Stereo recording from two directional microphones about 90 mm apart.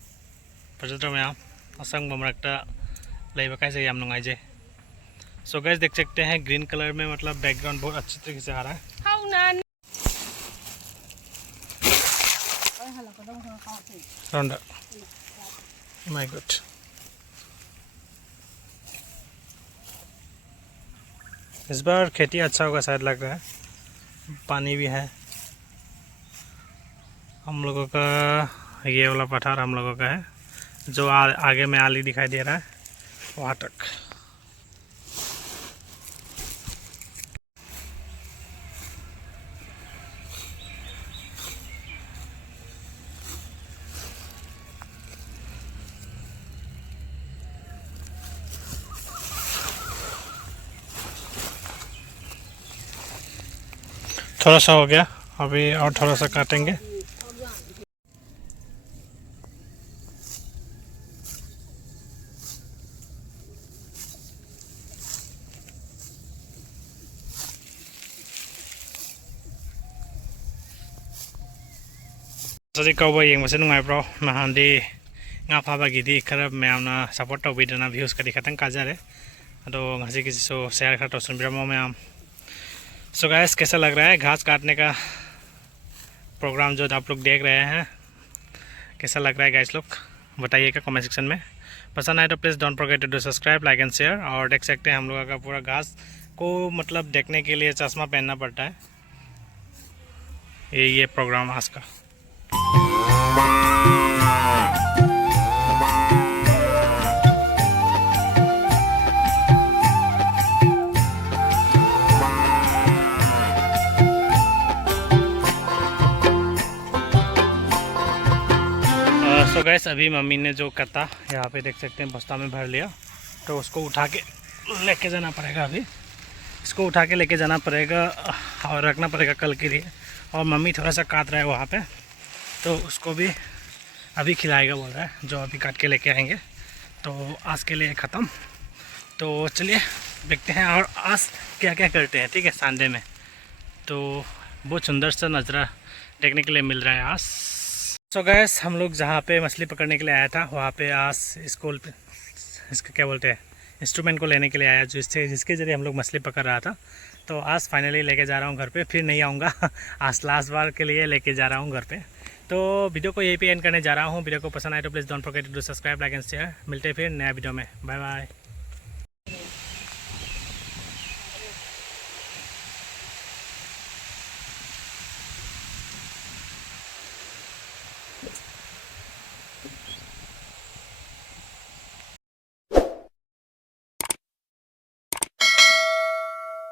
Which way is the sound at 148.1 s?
5° left (ahead or behind).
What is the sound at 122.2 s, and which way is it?
Speech, 30° right (ahead or behind).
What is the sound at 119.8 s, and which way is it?
Speech, 10° left (ahead or behind).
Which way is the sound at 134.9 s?
30° left (ahead or behind).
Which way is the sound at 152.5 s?
50° left (ahead or behind).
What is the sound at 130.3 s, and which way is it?
Speech, 30° left (ahead or behind).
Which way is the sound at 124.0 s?
5° left (ahead or behind).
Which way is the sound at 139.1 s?
30° left (ahead or behind).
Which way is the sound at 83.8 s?
10° left (ahead or behind).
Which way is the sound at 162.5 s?
10° left (ahead or behind).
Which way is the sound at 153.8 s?
65° left (ahead or behind).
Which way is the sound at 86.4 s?
15° left (ahead or behind).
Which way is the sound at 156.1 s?
50° left (ahead or behind).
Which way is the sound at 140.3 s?
5° left (ahead or behind).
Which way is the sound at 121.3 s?
40° right (ahead or behind).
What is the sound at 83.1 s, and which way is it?
Speech, 20° left (ahead or behind).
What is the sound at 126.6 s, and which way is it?
Speech, 10° left (ahead or behind).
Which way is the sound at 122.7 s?
5° right (ahead or behind).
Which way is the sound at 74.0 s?
30° left (ahead or behind).